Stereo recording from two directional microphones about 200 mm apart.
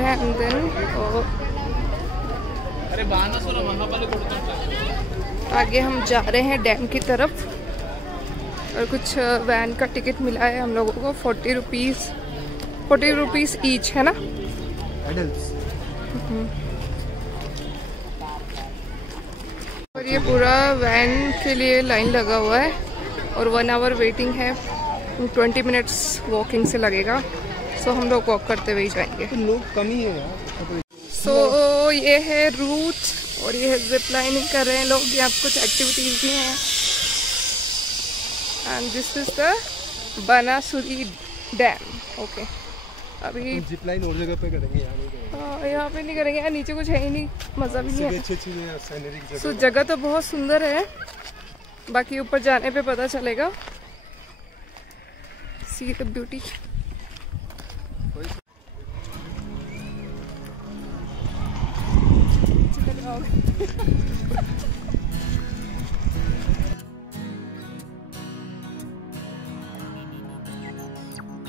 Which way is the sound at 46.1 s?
Centre (ahead or behind).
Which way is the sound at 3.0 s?
45° right (ahead or behind).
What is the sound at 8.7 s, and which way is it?
Speech, centre (ahead or behind).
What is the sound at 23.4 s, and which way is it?
Speech, 5° left (ahead or behind).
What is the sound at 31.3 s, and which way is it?
Speech, centre (ahead or behind).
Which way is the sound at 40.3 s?
Centre (ahead or behind).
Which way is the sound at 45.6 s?
10° right (ahead or behind).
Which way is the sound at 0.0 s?
Centre (ahead or behind).